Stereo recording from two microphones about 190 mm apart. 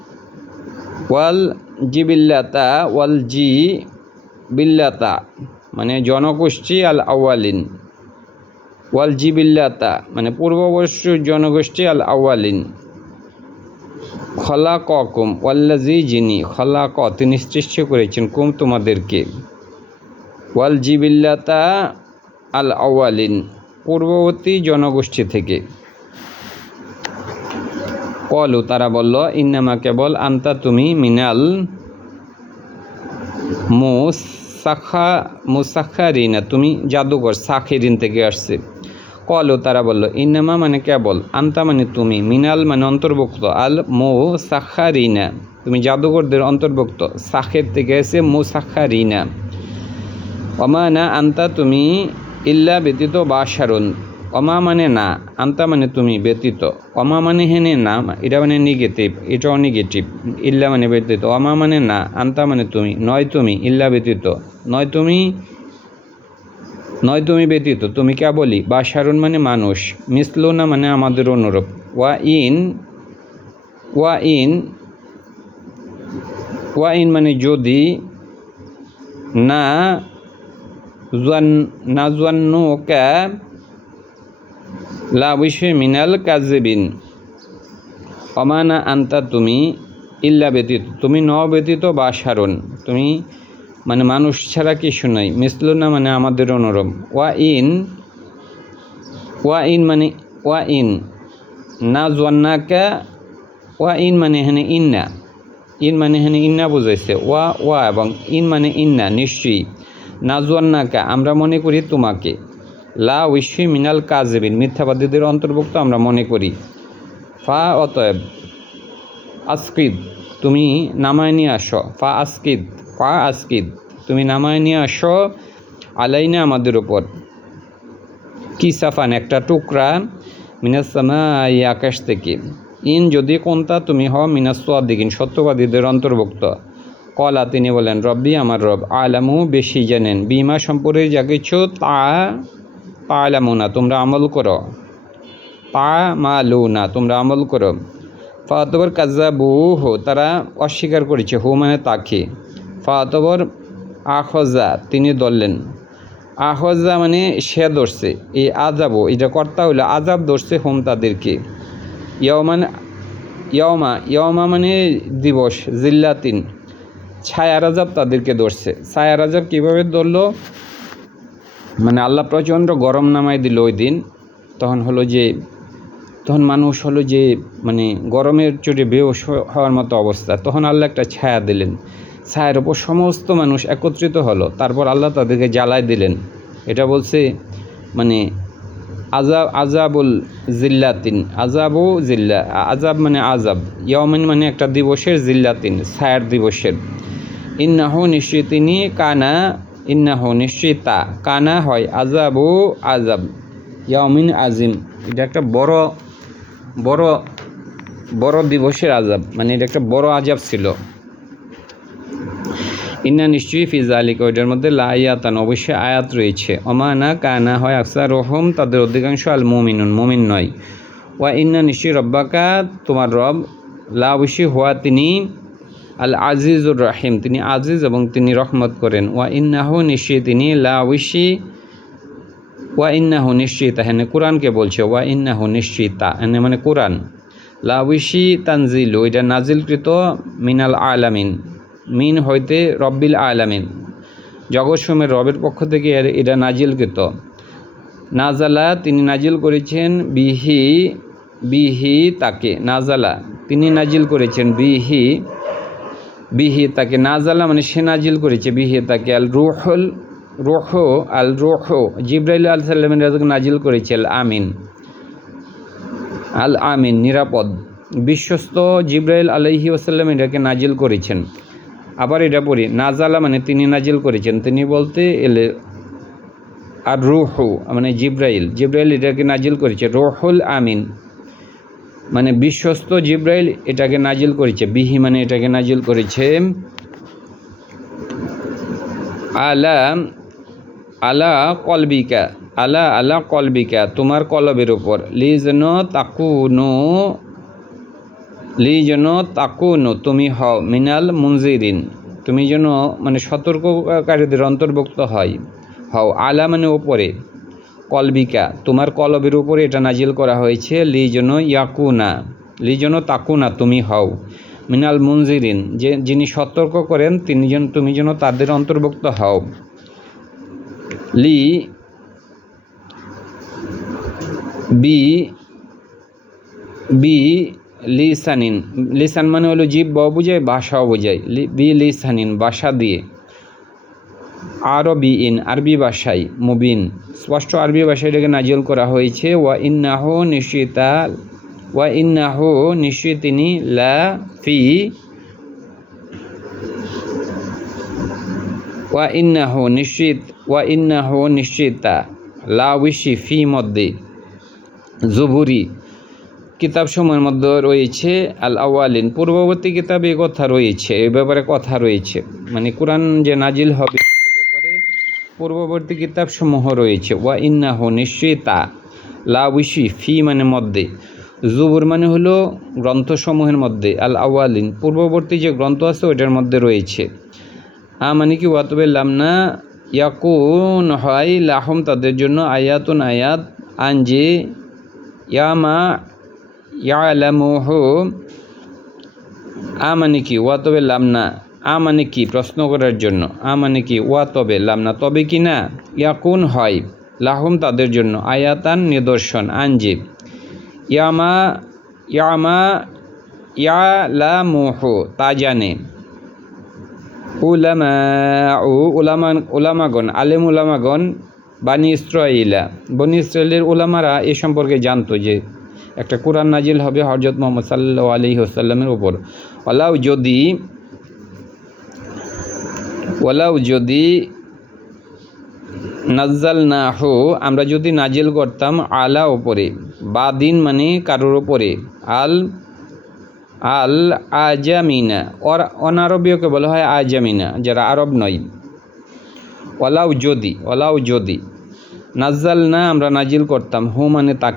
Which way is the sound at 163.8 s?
5° right (ahead or behind).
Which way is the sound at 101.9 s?
5° right (ahead or behind).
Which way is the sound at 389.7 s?
Centre (ahead or behind).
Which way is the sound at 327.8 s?
5° right (ahead or behind).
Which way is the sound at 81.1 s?
5° right (ahead or behind).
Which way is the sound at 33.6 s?
10° right (ahead or behind).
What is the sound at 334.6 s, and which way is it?
Speech, 5° right (ahead or behind).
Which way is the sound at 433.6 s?
Centre (ahead or behind).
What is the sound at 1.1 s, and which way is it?
A man's voice, 5° right (ahead or behind).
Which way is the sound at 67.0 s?
10° right (ahead or behind).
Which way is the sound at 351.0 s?
10° right (ahead or behind).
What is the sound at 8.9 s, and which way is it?
A man's voice, 5° right (ahead or behind).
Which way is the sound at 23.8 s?
10° right (ahead or behind).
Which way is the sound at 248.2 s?
5° right (ahead or behind).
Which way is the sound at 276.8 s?
10° right (ahead or behind).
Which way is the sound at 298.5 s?
5° right (ahead or behind).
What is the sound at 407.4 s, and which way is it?
Speech, 5° right (ahead or behind).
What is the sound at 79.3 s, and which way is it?
Speech, 5° right (ahead or behind).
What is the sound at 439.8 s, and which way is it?
Speech, 10° right (ahead or behind).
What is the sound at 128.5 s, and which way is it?
Speech, 5° right (ahead or behind).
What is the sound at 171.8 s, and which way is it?
A man's voice, 5° right (ahead or behind).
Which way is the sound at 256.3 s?
5° right (ahead or behind).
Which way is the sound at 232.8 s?
Centre (ahead or behind).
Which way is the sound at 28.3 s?
5° right (ahead or behind).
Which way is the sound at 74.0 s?
5° right (ahead or behind).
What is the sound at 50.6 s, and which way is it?
Speech, 5° right (ahead or behind).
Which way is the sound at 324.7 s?
5° right (ahead or behind).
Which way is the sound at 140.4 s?
5° right (ahead or behind).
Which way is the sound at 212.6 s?
5° right (ahead or behind).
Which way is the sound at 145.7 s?
Centre (ahead or behind).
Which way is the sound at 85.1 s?
5° right (ahead or behind).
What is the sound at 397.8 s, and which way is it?
Speech, 5° right (ahead or behind).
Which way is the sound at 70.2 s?
10° right (ahead or behind).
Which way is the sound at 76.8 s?
5° right (ahead or behind).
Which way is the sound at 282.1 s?
10° right (ahead or behind).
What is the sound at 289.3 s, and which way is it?
Speech, centre (ahead or behind).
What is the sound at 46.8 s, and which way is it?
Speech, 5° right (ahead or behind).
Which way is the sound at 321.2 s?
Centre (ahead or behind).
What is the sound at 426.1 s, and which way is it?
Speech, centre (ahead or behind).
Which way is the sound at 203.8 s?
20° right (ahead or behind).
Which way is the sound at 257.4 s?
10° right (ahead or behind).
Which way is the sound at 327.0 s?
5° right (ahead or behind).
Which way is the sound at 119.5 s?
10° right (ahead or behind).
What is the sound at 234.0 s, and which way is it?
Speech, 5° right (ahead or behind).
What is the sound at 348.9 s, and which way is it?
Speech, 5° right (ahead or behind).